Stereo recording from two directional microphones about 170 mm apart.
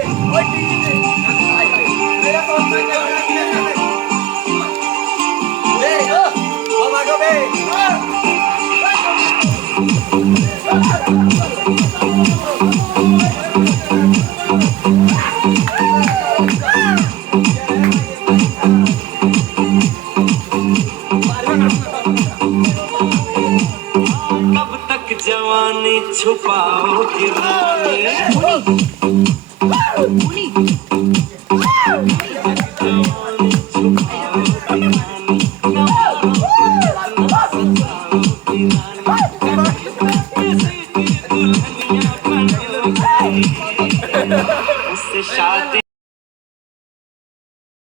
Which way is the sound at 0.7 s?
25° right (ahead or behind).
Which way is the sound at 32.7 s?
25° right (ahead or behind).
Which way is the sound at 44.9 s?
30° right (ahead or behind).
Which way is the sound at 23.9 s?
30° right (ahead or behind).